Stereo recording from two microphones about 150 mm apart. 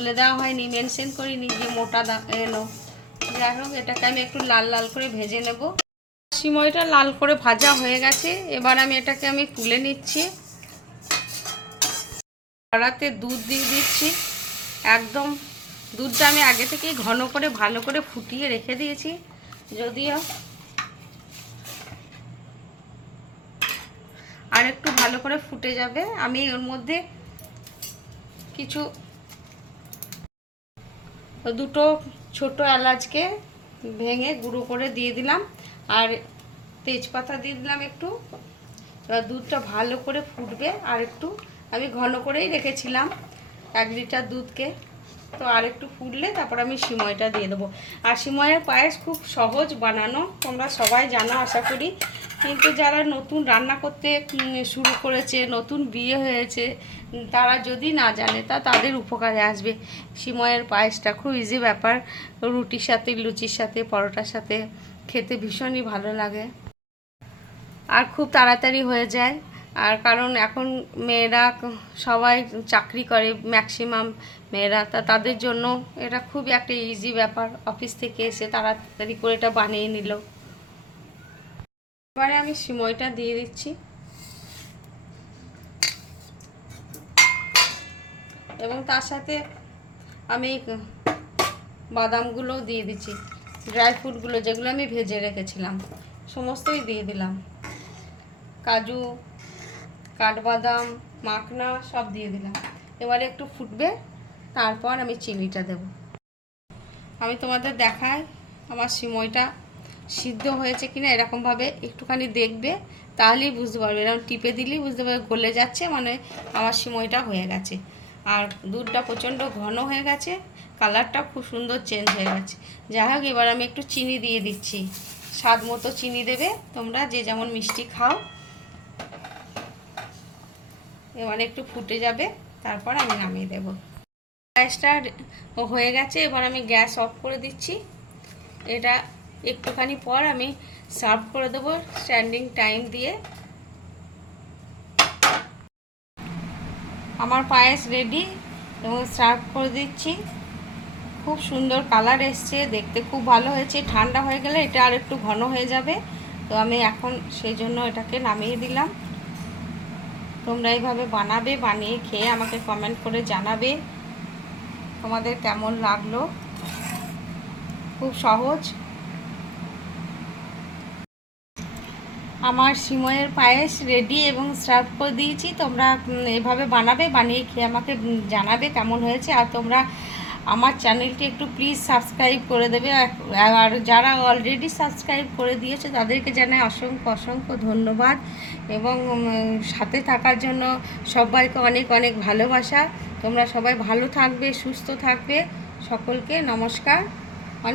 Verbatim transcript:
বলে দেওয়া হয়নি, মেনশন করিনি যে মোটা এলো। যাই হোক, এটাকে আমি একটু লাল লাল করে ভেজে নেব। সিমইটা লাল করে ভাজা হয়ে গেছে, এবার আমি এটাকে আমি তুলে নিচ্ছি। কড়াতে দুধ দিয়ে দিচ্ছি। একদম দুধটা আমি আগে থেকেই ঘন করে ভালো করে ফুটিয়ে রেখে দিয়েছি। যদিও আর একটু ভালো করে ফুটে যাবে। আমি এর মধ্যে কিছু দুটো ছোট এলাচকে ভেঙে গুঁড়ো করে দিয়ে দিলাম, আর তেজপাতা দিয়ে দিলাম একটু। এবার দুধটা ভালো করে ফুটবে, আর একটু আমি ঘন করেই রেখেছিলাম এক লিটার দুধকে, তো আর একটু ফুটলে তারপর আমি সিমইটা দিয়ে দেবো। আর সিমইয়ের পায়েস খুব সহজ বানানো, তোমরা সবাই জানো আশা করি। কিন্তু যারা নতুন রান্না করতে শুরু করেছে, নতুন বিয়ে হয়েছে, তারা যদি না জানে তা তাদের উপকারে আসবে। সিমইয়ের পায়েসটা খুব ইজি ব্যাপার, রুটির সাথে, লুচির সাথে, পরোটার সাথে খেতে ভীষণই ভালো লাগে, আর খুব তাড়াতাড়ি হয়ে যায়। আর কারণ এখন মেয়েরা সবাই চাকরি করে, ম্যাক্সিমাম মেয়েরা, তা তাদের জন্য এটা খুব একটা ইজি ব্যাপার। অফিস থেকে এসে তাড়াতাড়ি করে এটা বানিয়ে নিল। এবারে আমি সিমইটা দিয়ে দিচ্ছি এবং তার সাথে আমি বাদামগুলোও দিয়ে দিচ্ছি, ড্রাই ফ্রুটগুলো যেগুলো আমি ভেজে রেখেছিলাম সমস্তই দিয়ে দিলাম। কাজু, কাঠবাদাম, মাখনা সব দিয়ে দিলাম। এবারে একটু ফুটবে, তারপর আমি চিনিটা দেব। আমি তোমাদের দেখাই আমার সিমইটা সিদ্ধ হয়েছে কিনা। এরকমভাবে একটুখানি দেখবে, তাহলেই বুঝতে পারবে। এরকম টিপে দিলেই বুঝতে পারবে গলে যাচ্ছে, মানে আমার সিমইটা হয়ে গেছে। আর দুধটা প্রচণ্ড ঘন হয়ে গেছে, কালারটা খুব সুন্দর চেঞ্জ হয়ে গেছে। যাই হোক, এবার আমি একটু চিনি দিয়ে দিচ্ছি। স্বাদ মতো চিনি দেবে তোমরা, যে যেমন মিষ্টি খাও। এবারে একটু ফুটে যাবে, তারপর আমি নামিয়ে দেব। গ্যাসটা হয়ে গেছে, এবার আমি গ্যাস অফ করে দিচ্ছি। এটা একটুখানি পর আমি সার্ভ করে দেবো স্ট্যান্ডিং টাইম দিয়ে। আমার পায়েস রেডি এবং সার্ভ করে দিচ্ছি। খুব সুন্দর কালার এসছে, দেখতে খুব ভালো হয়েছে। ঠান্ডা হয়ে গেলে এটা আর একটু ঘন হয়ে যাবে, তো আমি এখন সেই জন্য এটাকে নামিয়ে দিলাম। তোমরা এইভাবে বানাবে, বানিয়ে খেয়ে আমাকে কমেন্ট করে জানাবে তোমাদের কেমন লাগলো। খুব সহজ। আমার সিমইয়ের পায়েস রেডি এবং সার্ভ করে দিয়েছি। তোমরা এভাবে বানাবে, বানিয়ে খেয়ে আমাকে জানাবে কেমন হয়েছে। আর তোমরা আমার চ্যানেলটি একটু প্লিজ সাবস্ক্রাইব করে দেবে। আর যারা অলরেডি সাবস্ক্রাইব করে দিয়েছে তাদেরকে জানাই অসংখ্য অসংখ্য ধন্যবাদ, এবং সাথে থাকার জন্য সবাইকে অনেক অনেক ভালোবাসা। তোমরা সবাই ভালো থাকবে, সুস্থ থাকবে। সকলকে নমস্কার।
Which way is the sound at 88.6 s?
40° left (ahead or behind).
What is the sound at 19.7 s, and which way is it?
Speech, 30° left (ahead or behind).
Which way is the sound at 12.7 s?
Centre (ahead or behind).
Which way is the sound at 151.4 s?
40° left (ahead or behind).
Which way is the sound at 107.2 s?
55° left (ahead or behind).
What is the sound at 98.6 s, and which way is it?
A woman's voice, 35° left (ahead or behind).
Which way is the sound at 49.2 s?
65° left (ahead or behind).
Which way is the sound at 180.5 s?
35° left (ahead or behind).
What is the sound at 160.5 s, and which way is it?
A woman's voice, 40° left (ahead or behind).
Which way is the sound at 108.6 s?
65° left (ahead or behind).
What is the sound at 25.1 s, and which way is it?
A woman's voice, 20° left (ahead or behind).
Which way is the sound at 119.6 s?
55° left (ahead or behind).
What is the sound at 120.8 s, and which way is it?
Chopping, 50° left (ahead or behind).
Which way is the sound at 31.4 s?
40° left (ahead or behind).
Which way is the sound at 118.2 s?
50° left (ahead or behind).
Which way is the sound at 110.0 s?
90° left.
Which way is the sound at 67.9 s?
15° left (ahead or behind).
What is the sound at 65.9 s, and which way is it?
A woman's voice, 30° left (ahead or behind).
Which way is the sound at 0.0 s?
40° left (ahead or behind).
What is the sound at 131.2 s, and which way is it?
Chopping, 50° left (ahead or behind).